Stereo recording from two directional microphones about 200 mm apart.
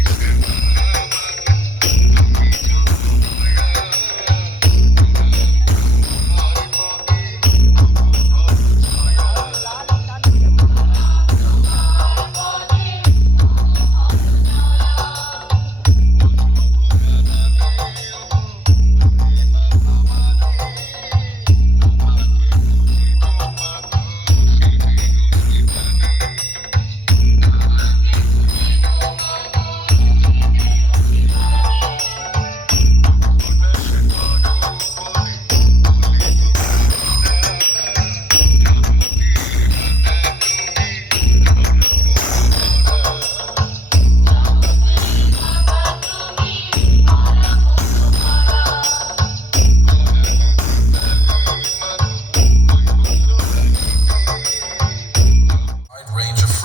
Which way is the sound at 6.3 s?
50° left (ahead or behind).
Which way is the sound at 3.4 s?
70° left (ahead or behind).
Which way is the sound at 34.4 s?
35° left (ahead or behind).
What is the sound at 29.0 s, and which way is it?
Music, 60° left (ahead or behind).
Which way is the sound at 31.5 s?
35° left (ahead or behind).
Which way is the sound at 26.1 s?
60° left (ahead or behind).